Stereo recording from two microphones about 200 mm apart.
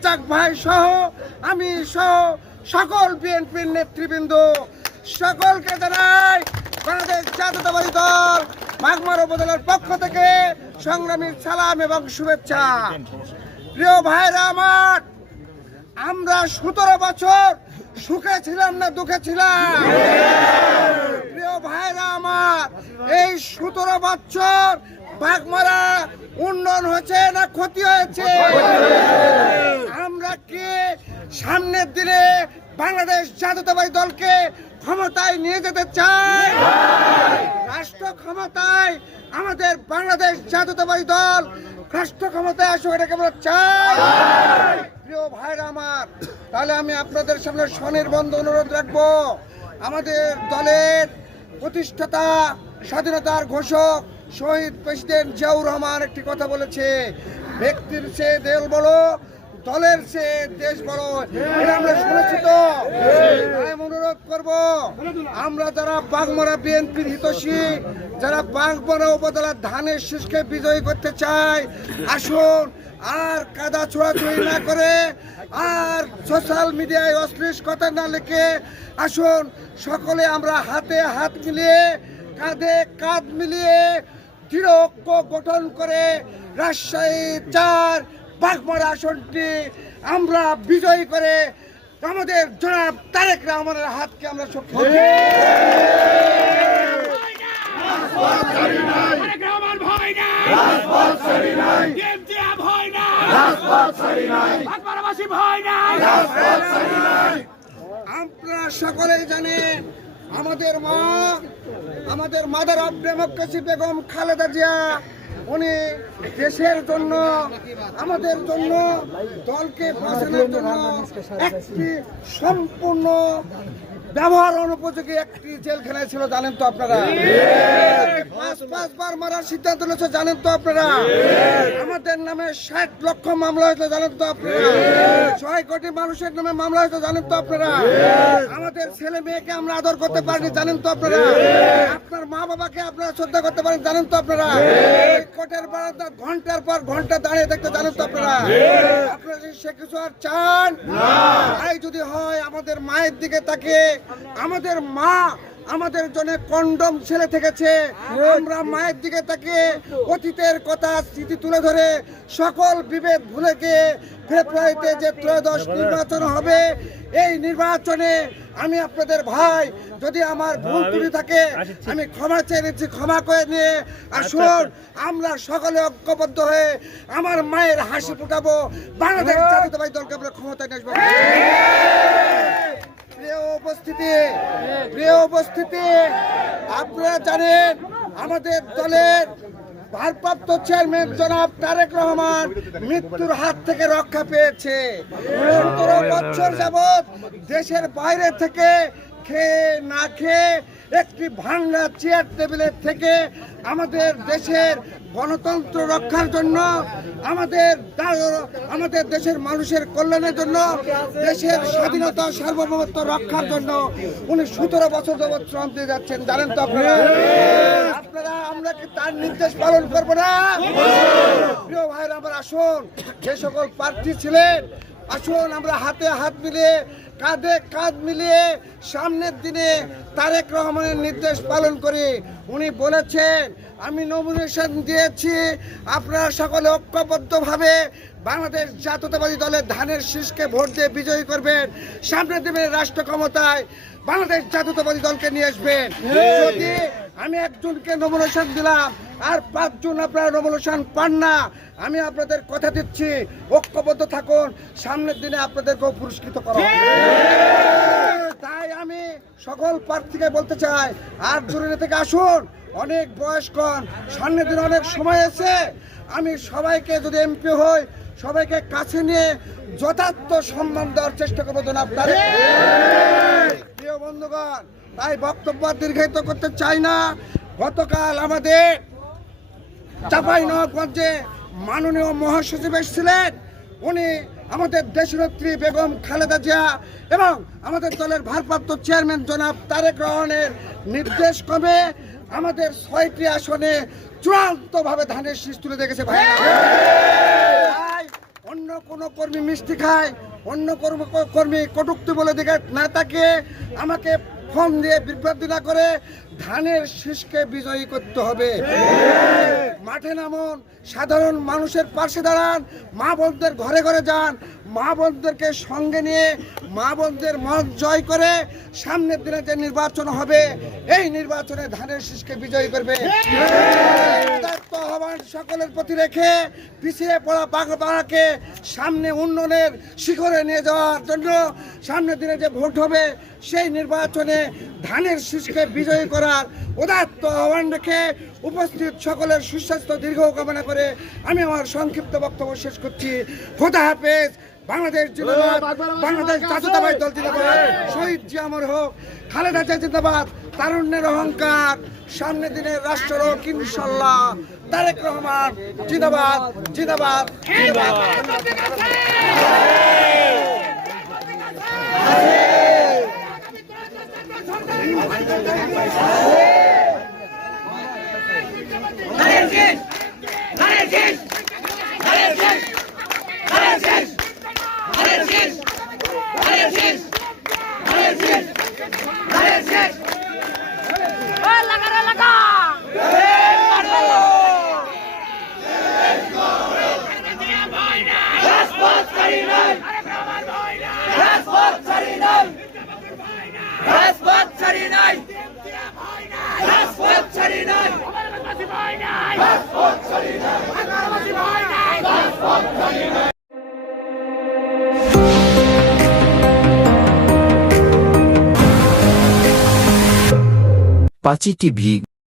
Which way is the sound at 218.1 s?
5° right (ahead or behind).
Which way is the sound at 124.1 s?
Centre (ahead or behind).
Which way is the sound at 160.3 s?
Centre (ahead or behind).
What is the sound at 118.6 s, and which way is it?
Speech, 35° left (ahead or behind).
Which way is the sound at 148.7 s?
15° right (ahead or behind).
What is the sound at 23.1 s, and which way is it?
A man's voice, centre (ahead or behind).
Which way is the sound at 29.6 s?
15° left (ahead or behind).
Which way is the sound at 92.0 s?
5° right (ahead or behind).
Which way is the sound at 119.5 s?
50° left (ahead or behind).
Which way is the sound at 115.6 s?
20° right (ahead or behind).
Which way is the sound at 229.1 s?
Centre (ahead or behind).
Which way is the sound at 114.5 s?
5° right (ahead or behind).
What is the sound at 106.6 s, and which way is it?
Battle cry, 55° right (ahead or behind).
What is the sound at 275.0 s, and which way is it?
A man's voice, centre (ahead or behind).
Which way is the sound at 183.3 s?
Centre (ahead or behind).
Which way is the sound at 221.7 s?
Centre (ahead or behind).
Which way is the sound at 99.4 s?
30° left (ahead or behind).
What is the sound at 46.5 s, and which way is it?
A man's voice, 5° right (ahead or behind).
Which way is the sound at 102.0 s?
35° left (ahead or behind).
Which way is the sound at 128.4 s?
5° right (ahead or behind).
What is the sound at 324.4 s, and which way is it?
Speech, centre (ahead or behind).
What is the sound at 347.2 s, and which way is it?
Speech, 45° left (ahead or behind).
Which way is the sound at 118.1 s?
25° left (ahead or behind).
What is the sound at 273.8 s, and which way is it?
Speech, centre (ahead or behind).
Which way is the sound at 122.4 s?
35° left (ahead or behind).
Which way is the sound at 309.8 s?
5° right (ahead or behind).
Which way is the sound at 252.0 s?
5° right (ahead or behind).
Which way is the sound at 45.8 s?
5° right (ahead or behind).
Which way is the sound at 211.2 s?
Centre (ahead or behind).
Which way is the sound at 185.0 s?
Centre (ahead or behind).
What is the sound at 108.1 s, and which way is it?
A man's voice, 60° right (ahead or behind).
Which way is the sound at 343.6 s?
Centre (ahead or behind).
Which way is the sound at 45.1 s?
5° right (ahead or behind).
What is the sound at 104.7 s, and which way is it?
Battle cry, centre (ahead or behind).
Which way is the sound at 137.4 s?
5° right (ahead or behind).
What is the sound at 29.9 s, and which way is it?
A man's voice, 5° right (ahead or behind).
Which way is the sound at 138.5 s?
10° right (ahead or behind).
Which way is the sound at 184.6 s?
15° right (ahead or behind).